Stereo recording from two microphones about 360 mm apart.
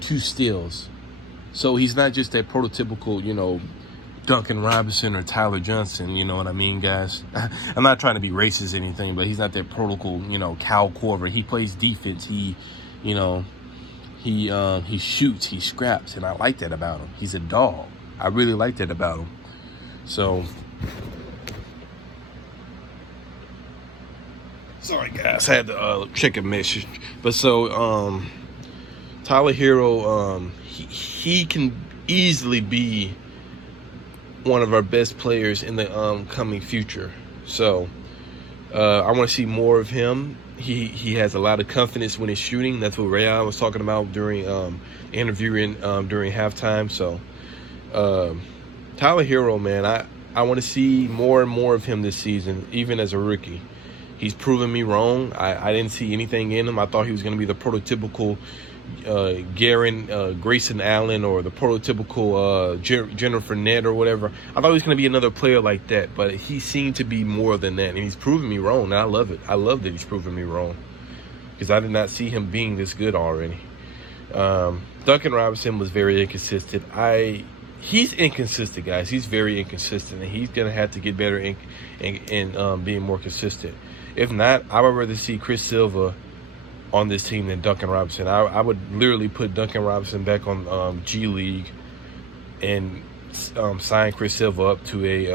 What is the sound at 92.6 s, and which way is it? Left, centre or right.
Speech, centre.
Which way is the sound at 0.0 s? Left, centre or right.
Centre.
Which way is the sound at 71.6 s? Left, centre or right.
Centre.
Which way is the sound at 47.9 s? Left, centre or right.
Centre.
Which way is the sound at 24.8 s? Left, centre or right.
Left.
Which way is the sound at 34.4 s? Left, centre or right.
Centre.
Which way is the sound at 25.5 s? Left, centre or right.
Centre.